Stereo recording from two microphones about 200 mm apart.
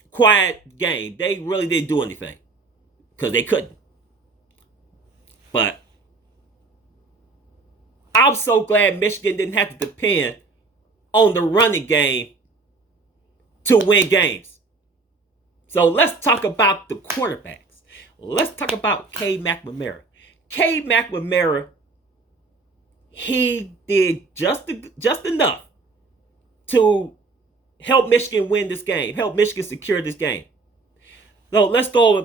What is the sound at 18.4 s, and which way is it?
Speech, 10° left (ahead or behind).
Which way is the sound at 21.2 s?
10° left (ahead or behind).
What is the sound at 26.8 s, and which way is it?
Speech, 25° left (ahead or behind).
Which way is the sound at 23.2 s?
10° left (ahead or behind).